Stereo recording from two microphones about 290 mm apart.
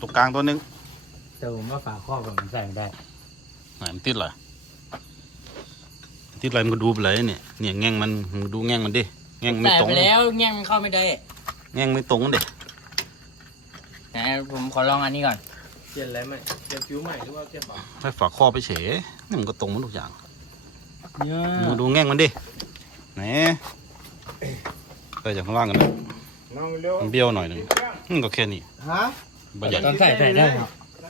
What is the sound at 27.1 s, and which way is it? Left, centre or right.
Speech, centre.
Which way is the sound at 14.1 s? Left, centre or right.
Centre.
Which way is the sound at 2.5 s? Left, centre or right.
Centre.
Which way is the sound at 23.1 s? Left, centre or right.
Centre.